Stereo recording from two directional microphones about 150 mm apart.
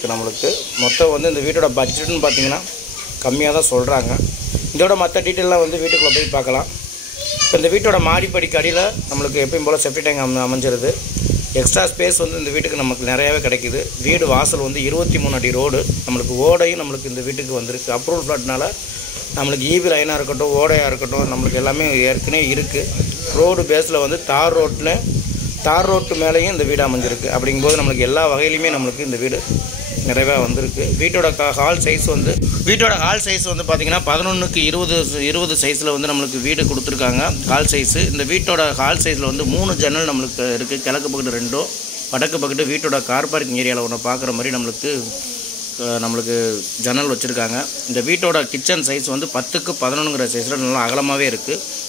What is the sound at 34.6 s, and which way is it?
Speech, 5° left (ahead or behind).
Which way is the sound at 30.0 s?
20° left (ahead or behind).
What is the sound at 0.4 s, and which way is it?
Speech, 20° left (ahead or behind).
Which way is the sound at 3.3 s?
15° left (ahead or behind).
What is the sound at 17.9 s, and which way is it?
Speech, 15° left (ahead or behind).